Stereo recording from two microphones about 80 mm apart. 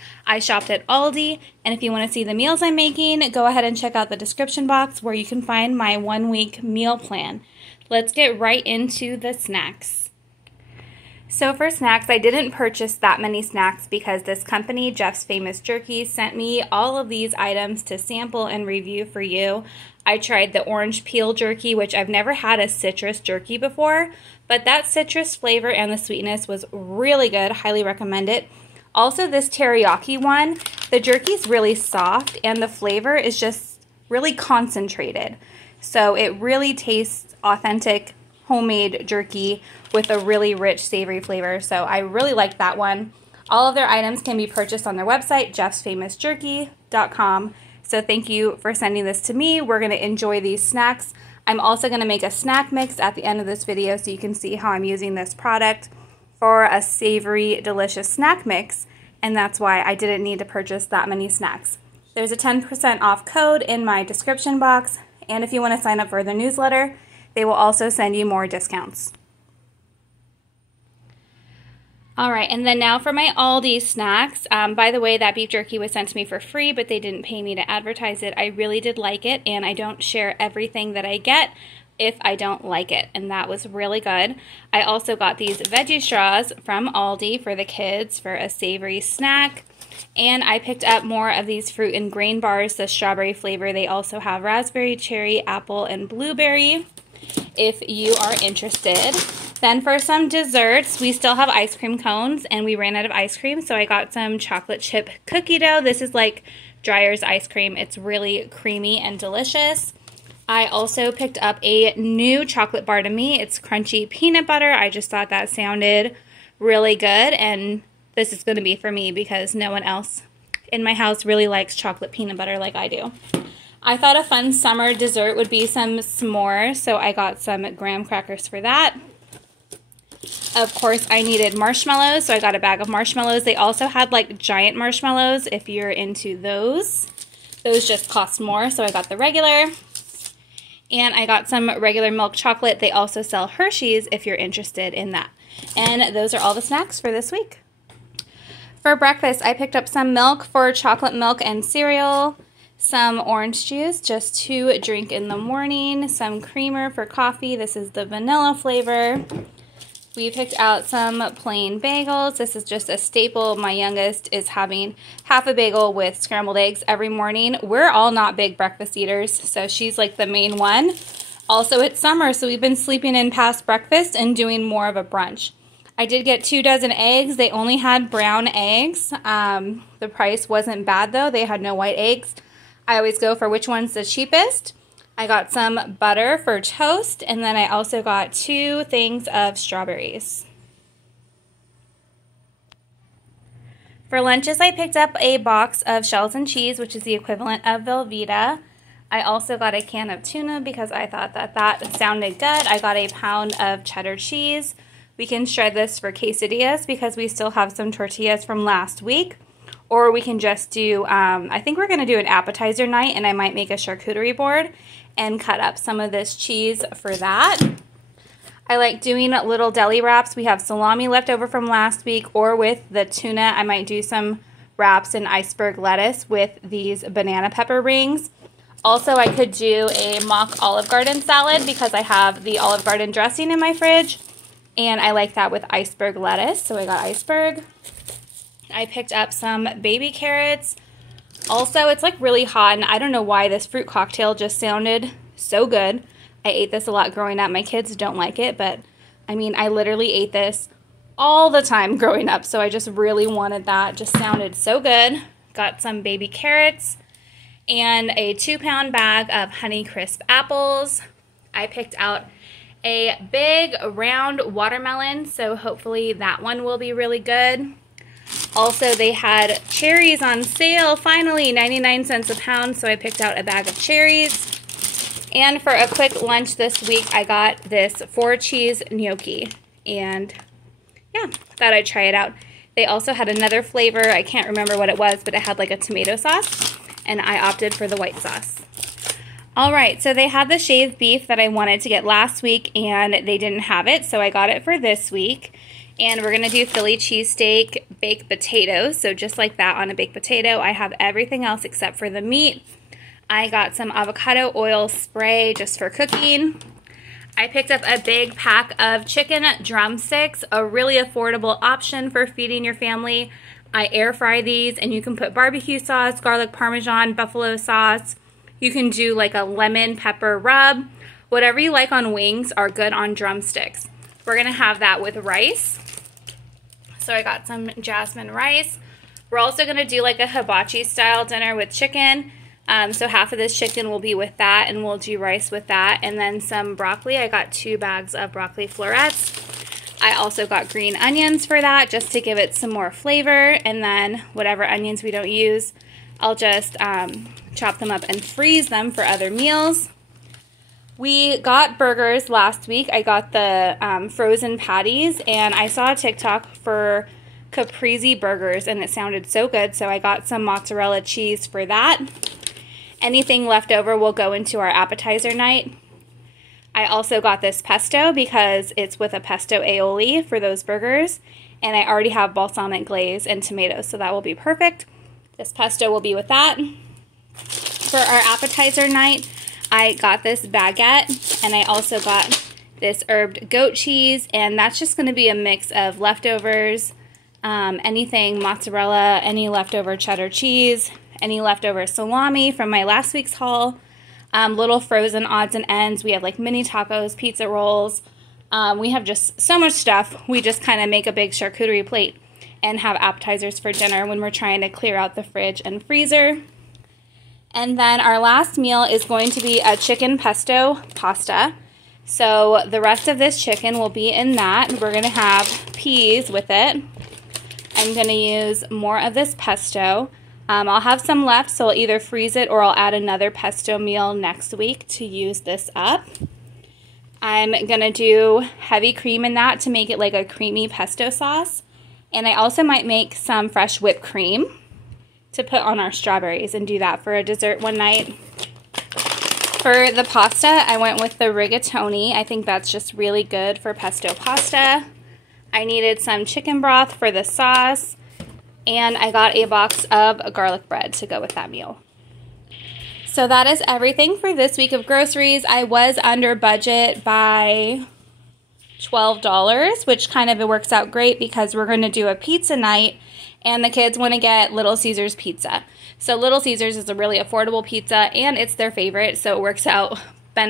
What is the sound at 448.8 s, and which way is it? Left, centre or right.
Speech, centre.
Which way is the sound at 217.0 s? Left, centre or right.
Right.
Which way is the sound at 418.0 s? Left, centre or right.
Right.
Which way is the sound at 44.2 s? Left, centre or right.
Right.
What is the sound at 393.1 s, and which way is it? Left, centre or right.
Speech, right.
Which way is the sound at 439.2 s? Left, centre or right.
Centre.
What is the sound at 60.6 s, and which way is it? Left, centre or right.
A woman's voice, right.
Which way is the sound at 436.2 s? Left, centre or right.
Right.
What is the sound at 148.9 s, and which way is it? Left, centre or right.
A woman's voice, right.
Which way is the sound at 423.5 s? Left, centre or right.
Right.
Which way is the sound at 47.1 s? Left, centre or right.
Right.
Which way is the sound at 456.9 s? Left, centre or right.
Right.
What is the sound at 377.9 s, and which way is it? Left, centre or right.
Speech, right.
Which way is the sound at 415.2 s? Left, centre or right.
Right.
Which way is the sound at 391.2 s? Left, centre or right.
Right.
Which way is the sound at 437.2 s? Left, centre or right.
Right.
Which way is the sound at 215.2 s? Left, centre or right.
Right.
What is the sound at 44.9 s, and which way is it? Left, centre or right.
A woman's voice, right.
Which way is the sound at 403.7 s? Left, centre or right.
Right.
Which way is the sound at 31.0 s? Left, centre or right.
Right.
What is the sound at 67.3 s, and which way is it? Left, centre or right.
A woman's voice, right.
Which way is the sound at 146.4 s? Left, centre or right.
Right.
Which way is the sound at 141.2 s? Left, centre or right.
Right.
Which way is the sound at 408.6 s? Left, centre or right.
Right.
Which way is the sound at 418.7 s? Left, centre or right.
Right.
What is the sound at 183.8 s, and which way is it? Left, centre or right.
A woman's voice, right.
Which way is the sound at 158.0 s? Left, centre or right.
Right.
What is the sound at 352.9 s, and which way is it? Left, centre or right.
A woman's voice, right.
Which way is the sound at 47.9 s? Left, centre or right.
Right.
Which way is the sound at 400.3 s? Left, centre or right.
Right.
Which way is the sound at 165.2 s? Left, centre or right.
Right.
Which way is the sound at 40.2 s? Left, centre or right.
Right.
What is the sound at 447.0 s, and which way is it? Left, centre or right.
Speech, right.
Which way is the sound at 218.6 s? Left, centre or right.
Right.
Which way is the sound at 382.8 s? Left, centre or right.
Right.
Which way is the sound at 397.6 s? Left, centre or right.
Right.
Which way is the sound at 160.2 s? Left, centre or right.
Right.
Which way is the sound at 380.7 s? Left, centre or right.
Right.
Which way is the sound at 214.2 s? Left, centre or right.
Right.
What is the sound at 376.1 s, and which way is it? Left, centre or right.
A woman's voice, right.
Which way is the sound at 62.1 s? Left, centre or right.
Right.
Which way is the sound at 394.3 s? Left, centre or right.
Right.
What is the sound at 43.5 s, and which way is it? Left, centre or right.
A woman's voice, right.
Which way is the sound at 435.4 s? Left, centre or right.
Right.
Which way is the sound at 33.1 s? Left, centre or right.
Right.